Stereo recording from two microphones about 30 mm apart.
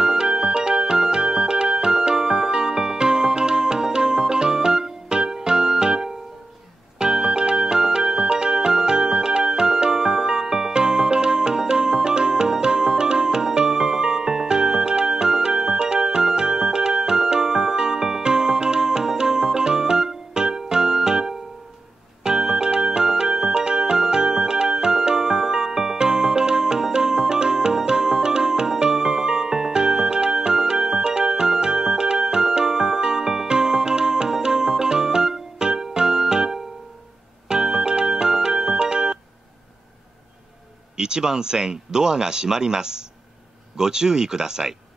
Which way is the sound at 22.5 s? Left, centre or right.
Centre.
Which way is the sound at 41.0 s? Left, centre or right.
Right.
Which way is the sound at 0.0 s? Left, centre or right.
Right.